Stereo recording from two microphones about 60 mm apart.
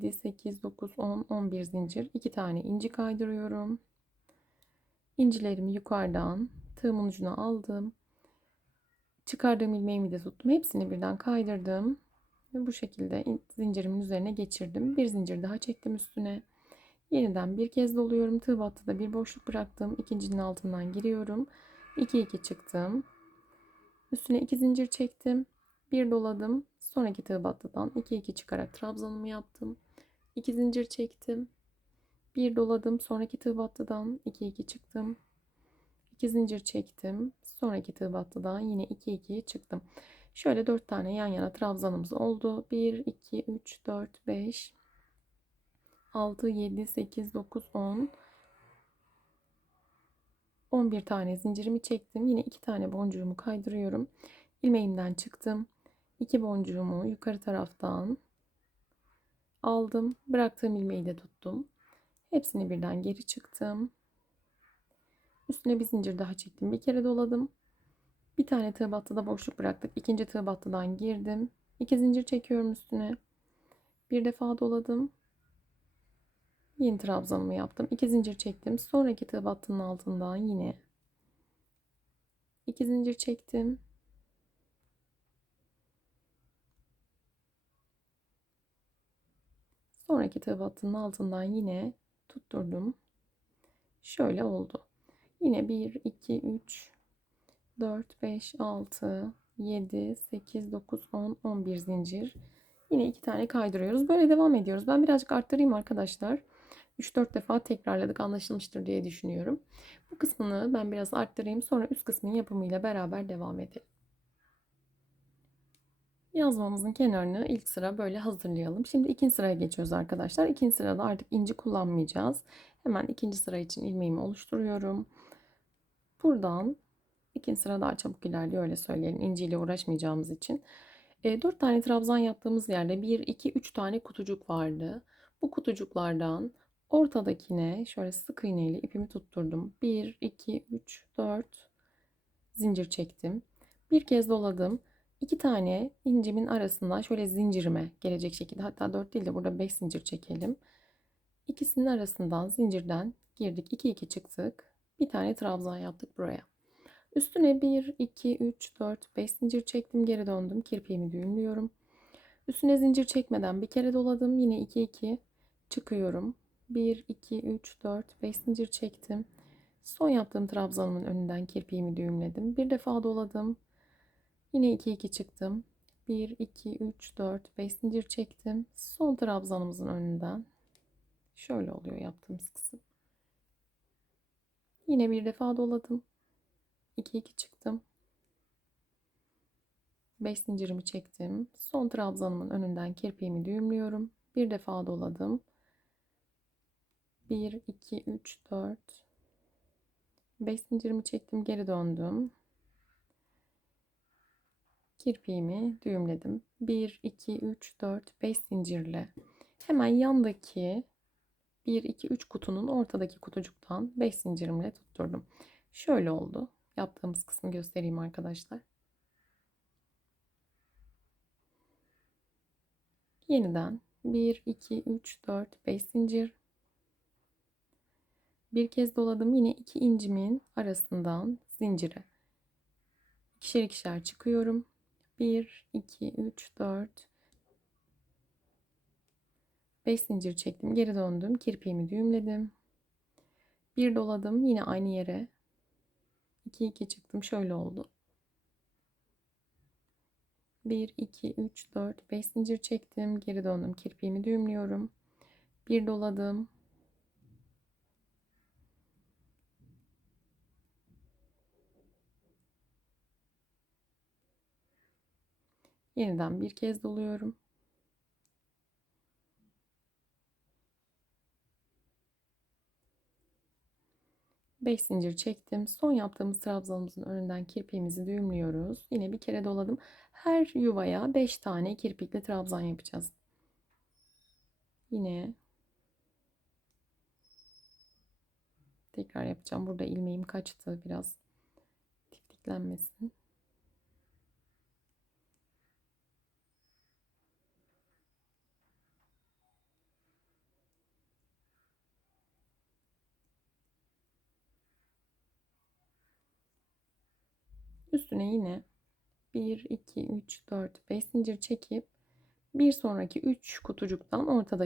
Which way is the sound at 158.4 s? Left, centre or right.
Right.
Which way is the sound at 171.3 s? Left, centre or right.
Right.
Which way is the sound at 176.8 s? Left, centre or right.
Right.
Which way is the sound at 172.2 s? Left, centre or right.
Right.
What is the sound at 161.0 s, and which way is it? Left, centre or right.
Speech, right.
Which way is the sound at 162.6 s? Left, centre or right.
Right.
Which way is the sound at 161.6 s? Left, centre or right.
Right.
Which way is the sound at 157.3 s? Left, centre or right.
Right.